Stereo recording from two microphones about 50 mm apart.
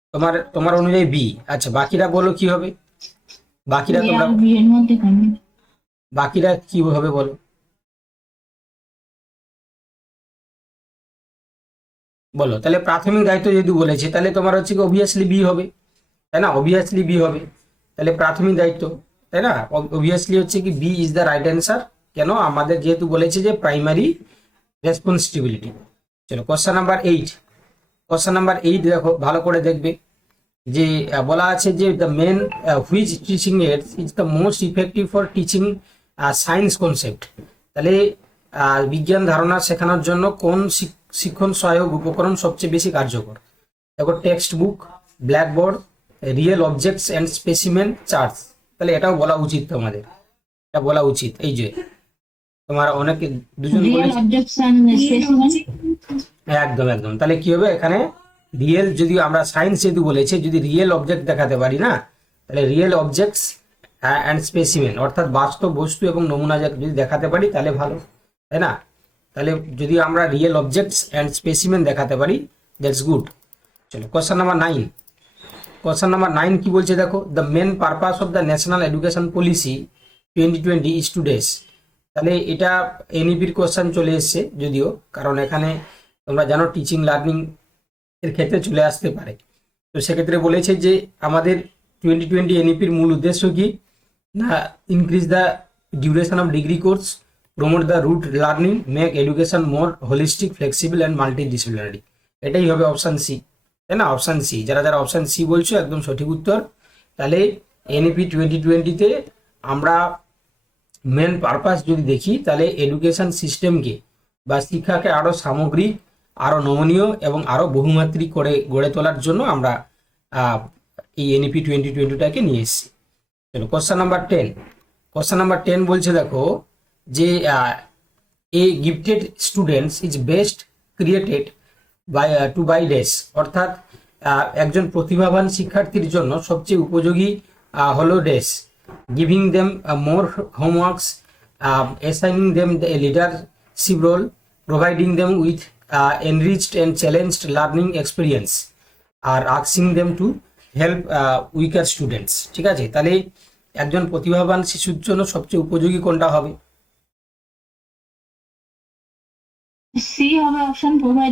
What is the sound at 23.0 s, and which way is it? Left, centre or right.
Speech, centre.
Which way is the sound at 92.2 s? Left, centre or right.
Centre.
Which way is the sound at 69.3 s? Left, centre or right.
Centre.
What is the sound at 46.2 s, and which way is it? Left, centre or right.
Speech, centre.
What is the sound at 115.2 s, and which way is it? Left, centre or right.
Speech, centre.